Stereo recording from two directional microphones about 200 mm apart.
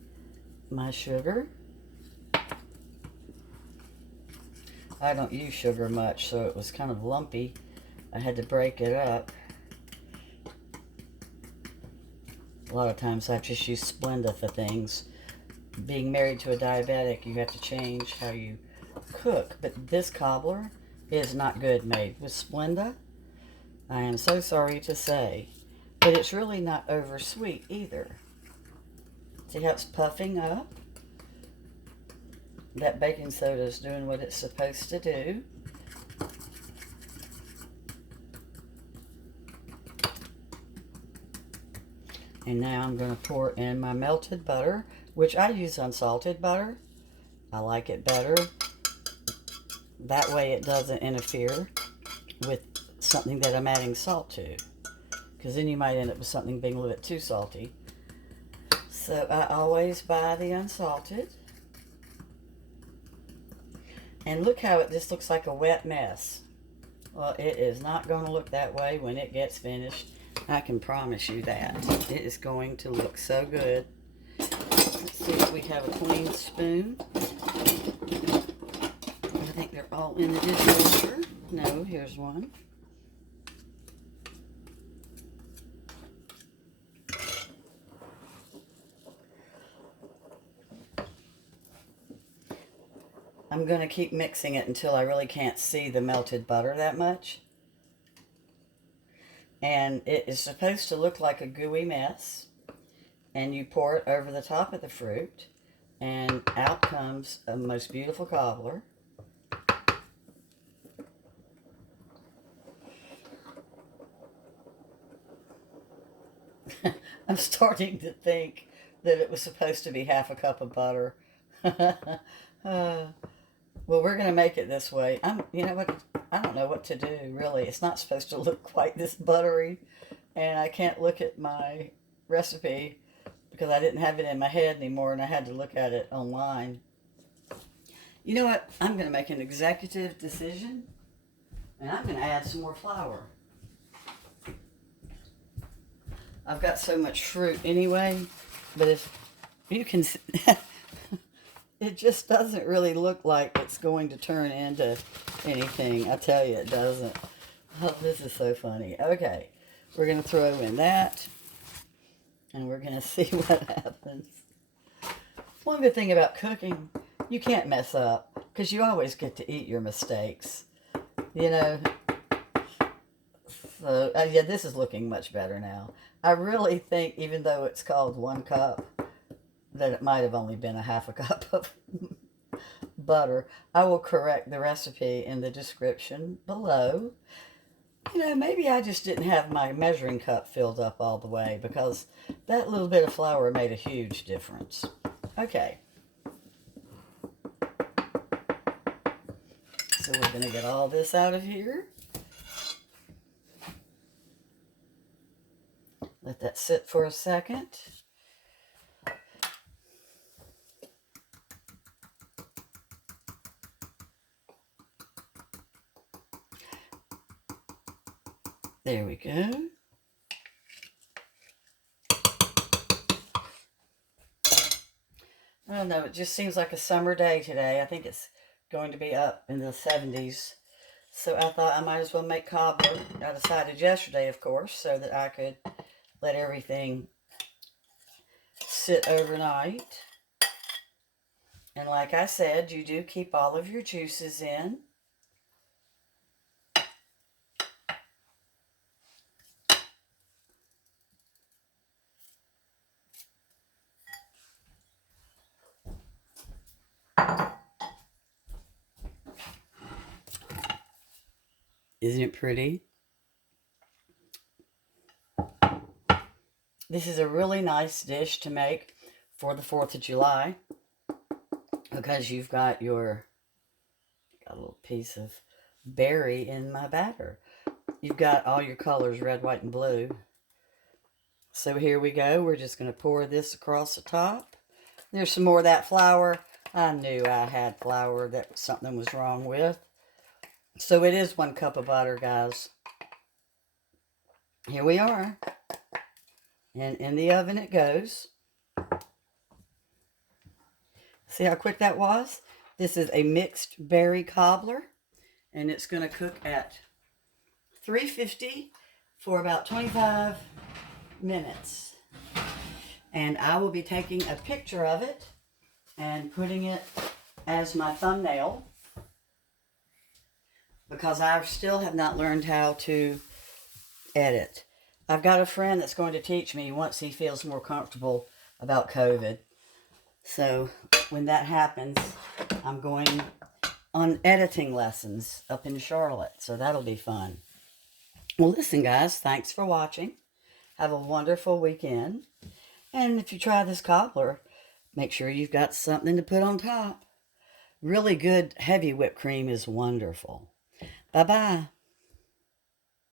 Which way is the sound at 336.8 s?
30° right (ahead or behind).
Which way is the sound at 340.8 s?
35° right (ahead or behind).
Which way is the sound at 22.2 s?
30° right (ahead or behind).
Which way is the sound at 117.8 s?
40° right (ahead or behind).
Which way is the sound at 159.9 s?
40° right (ahead or behind).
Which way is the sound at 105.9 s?
40° right (ahead or behind).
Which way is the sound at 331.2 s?
45° right (ahead or behind).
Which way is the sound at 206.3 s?
30° right (ahead or behind).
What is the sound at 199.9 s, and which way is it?
Cutlery, 10° left (ahead or behind).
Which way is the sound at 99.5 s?
35° right (ahead or behind).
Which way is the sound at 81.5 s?
45° right (ahead or behind).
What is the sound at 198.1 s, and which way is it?
Music, centre (ahead or behind).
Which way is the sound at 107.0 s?
35° right (ahead or behind).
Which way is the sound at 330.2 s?
55° right (ahead or behind).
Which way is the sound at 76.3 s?
55° right (ahead or behind).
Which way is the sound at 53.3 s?
35° right (ahead or behind).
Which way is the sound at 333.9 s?
45° right (ahead or behind).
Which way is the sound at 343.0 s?
35° right (ahead or behind).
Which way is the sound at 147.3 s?
50° right (ahead or behind).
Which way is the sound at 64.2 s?
35° right (ahead or behind).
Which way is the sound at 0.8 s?
30° right (ahead or behind).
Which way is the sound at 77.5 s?
30° right (ahead or behind).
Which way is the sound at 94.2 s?
40° right (ahead or behind).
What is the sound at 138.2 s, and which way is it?
Speech, 50° right (ahead or behind).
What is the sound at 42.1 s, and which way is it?
Drip, 35° right (ahead or behind).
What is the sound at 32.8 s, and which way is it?
Speech, 40° right (ahead or behind).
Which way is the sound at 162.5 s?
35° right (ahead or behind).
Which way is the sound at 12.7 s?
30° right (ahead or behind).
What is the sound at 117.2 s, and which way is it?
A woman's voice, 40° right (ahead or behind).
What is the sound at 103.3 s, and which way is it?
Speech, 35° right (ahead or behind).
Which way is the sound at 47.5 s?
35° right (ahead or behind).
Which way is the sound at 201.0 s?
45° right (ahead or behind).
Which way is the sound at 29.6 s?
35° right (ahead or behind).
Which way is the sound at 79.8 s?
55° right (ahead or behind).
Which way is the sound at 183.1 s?
25° right (ahead or behind).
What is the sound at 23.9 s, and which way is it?
Speech, 30° right (ahead or behind).